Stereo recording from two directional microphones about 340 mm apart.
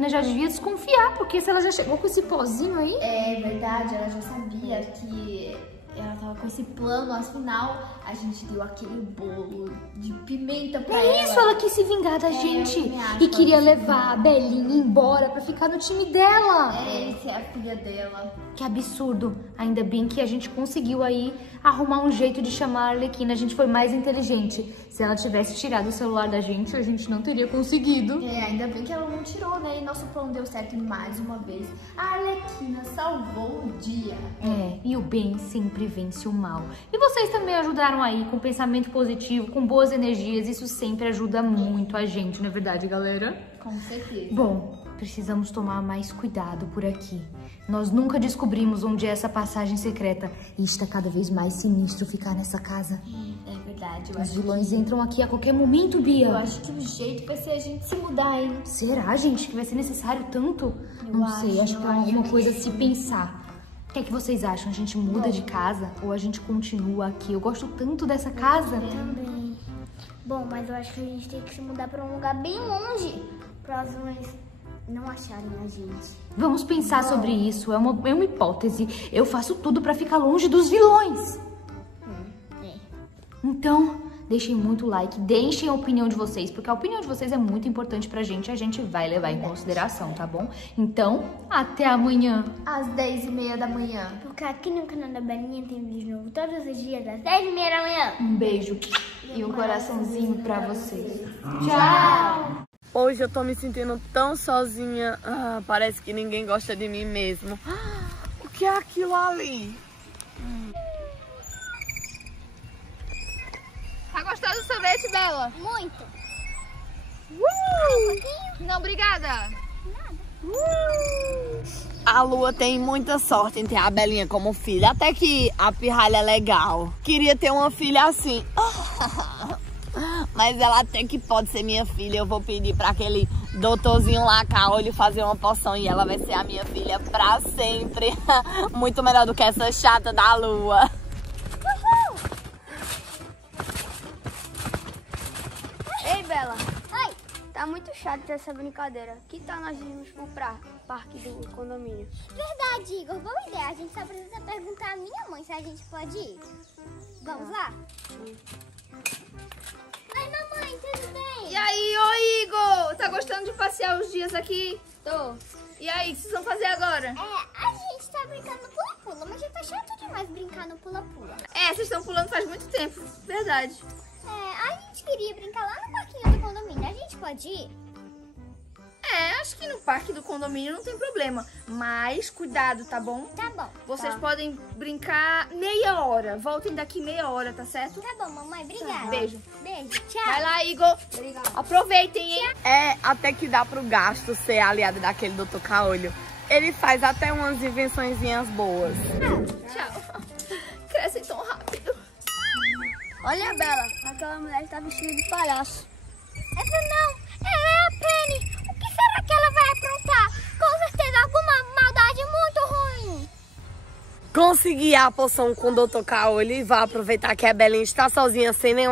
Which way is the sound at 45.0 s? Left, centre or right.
Centre.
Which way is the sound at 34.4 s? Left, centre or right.
Centre.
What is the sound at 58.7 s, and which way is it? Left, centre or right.
A woman's voice, centre.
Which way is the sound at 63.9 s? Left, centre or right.
Centre.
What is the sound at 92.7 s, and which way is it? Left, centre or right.
A woman's voice, centre.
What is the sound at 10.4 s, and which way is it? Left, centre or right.
Speech, centre.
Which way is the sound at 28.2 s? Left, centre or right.
Centre.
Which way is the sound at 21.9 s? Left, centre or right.
Centre.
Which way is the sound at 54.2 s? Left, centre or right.
Centre.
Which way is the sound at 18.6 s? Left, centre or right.
Centre.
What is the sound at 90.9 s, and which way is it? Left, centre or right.
Speech, centre.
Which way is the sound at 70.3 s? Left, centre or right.
Centre.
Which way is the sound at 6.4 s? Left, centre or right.
Centre.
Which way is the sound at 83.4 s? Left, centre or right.
Centre.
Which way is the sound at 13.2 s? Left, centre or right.
Centre.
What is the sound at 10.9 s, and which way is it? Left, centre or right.
A woman's voice, centre.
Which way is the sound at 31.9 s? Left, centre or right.
Centre.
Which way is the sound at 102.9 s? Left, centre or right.
Centre.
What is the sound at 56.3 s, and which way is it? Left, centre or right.
A woman's voice, centre.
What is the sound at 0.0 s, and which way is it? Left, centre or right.
A woman's voice, centre.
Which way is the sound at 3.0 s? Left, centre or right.
Centre.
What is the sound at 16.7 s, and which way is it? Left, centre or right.
Speech, centre.